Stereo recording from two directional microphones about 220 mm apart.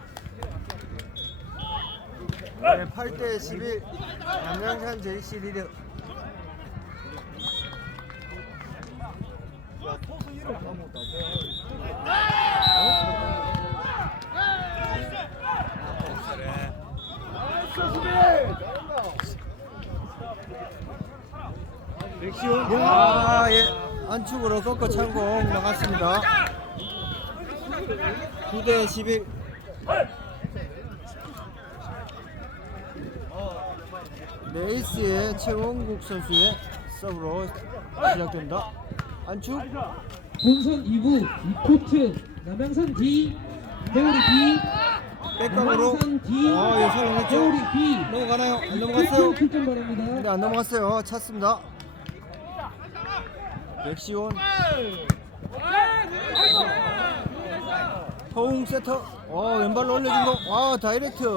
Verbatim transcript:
네, 팔 대 십일 남양산 제이씨 리드. 야, 포수 이름 까먹었다. 야, 예, 안축으로 꺾어 창공 나갔습니다. 구 대 십일. 레이스의 최원국 선수의 서브로 시작됩니다. 안축. 본선 이 부 이 코트 남양산 D, 대우리 B. 백감으로. 아, 예, 살아냈죠. 대우리 B. 넘어가나요? 안 넘어갔어요. 네, 안 넘어갔어요. 찼습니다. 백시온. 허웅 세터. 어, 왼발로 올려준 거. 와, 다이렉트.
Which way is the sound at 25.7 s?
50° right (ahead or behind).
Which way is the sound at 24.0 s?
20° right (ahead or behind).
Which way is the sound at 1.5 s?
40° right (ahead or behind).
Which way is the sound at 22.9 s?
20° right (ahead or behind).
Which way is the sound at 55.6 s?
55° right (ahead or behind).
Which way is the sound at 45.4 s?
30° right (ahead or behind).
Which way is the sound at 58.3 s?
25° right (ahead or behind).